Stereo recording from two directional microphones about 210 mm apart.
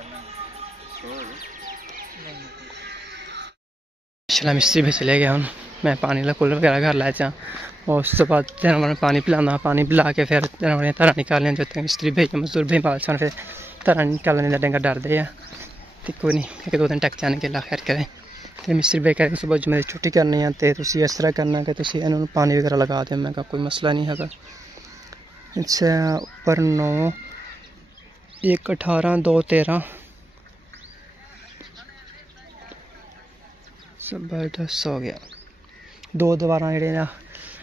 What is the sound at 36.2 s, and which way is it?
Speech, 15° right (ahead or behind).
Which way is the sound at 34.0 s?
5° right (ahead or behind).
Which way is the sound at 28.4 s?
5° right (ahead or behind).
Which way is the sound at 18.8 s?
5° right (ahead or behind).